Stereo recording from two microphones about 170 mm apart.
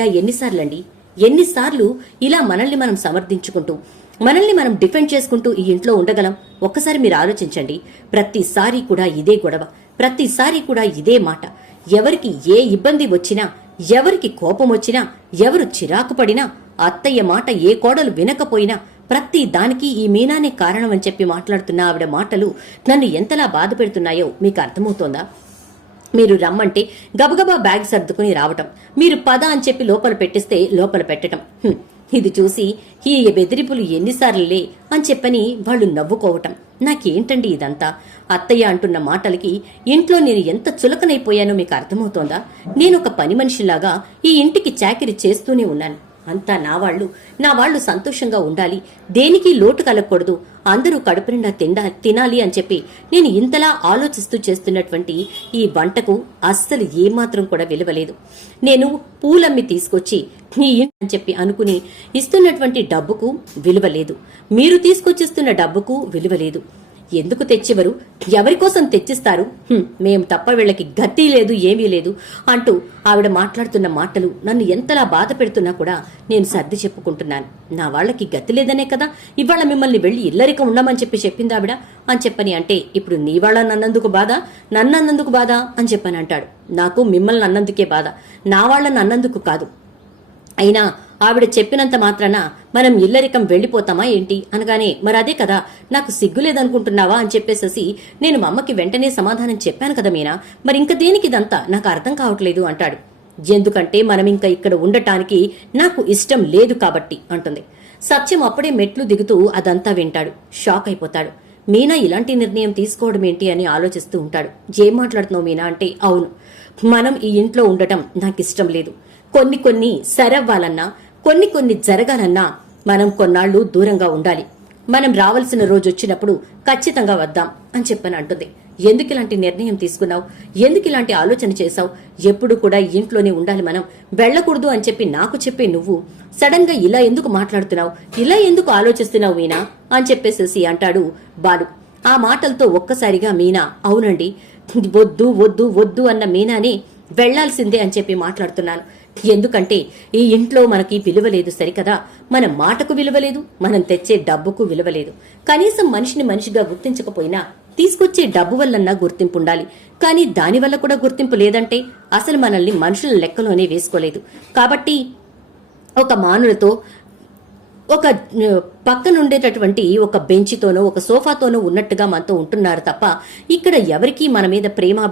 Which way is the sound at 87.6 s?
50° right (ahead or behind).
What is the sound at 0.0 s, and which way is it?
Speech, 50° right (ahead or behind).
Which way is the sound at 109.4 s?
50° right (ahead or behind).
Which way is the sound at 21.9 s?
50° right (ahead or behind).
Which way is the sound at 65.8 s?
45° right (ahead or behind).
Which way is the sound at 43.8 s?
45° right (ahead or behind).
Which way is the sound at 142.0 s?
50° right (ahead or behind).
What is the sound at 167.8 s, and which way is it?
A woman's voice, 45° right (ahead or behind).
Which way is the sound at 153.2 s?
50° right (ahead or behind).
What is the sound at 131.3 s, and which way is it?
A woman's voice, 50° right (ahead or behind).